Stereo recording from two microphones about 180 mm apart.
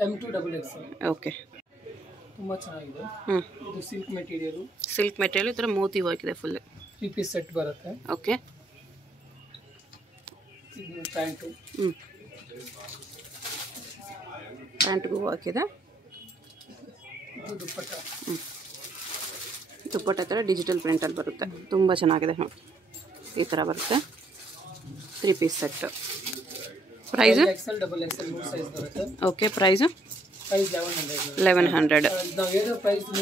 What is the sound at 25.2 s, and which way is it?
Speech, 20° right (ahead or behind).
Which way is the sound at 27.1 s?
5° right (ahead or behind).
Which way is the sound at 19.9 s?
20° right (ahead or behind).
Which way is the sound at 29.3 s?
25° left (ahead or behind).